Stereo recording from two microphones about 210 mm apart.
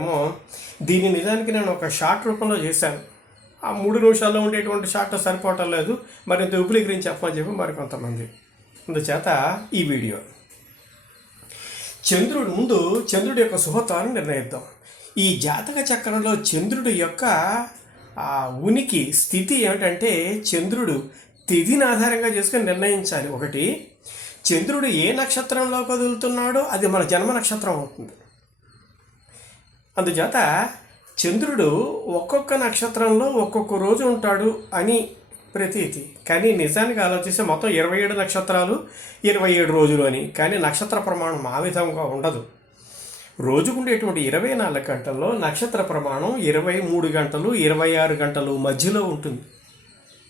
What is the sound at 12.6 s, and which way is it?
Speech, 15° left (ahead or behind).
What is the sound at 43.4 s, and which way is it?
Speech, 10° left (ahead or behind).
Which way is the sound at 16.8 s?
20° left (ahead or behind).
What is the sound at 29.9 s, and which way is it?
A woman's voice, 10° left (ahead or behind).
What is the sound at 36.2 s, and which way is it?
Speech, 10° left (ahead or behind).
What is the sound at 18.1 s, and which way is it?
A woman's voice, 5° left (ahead or behind).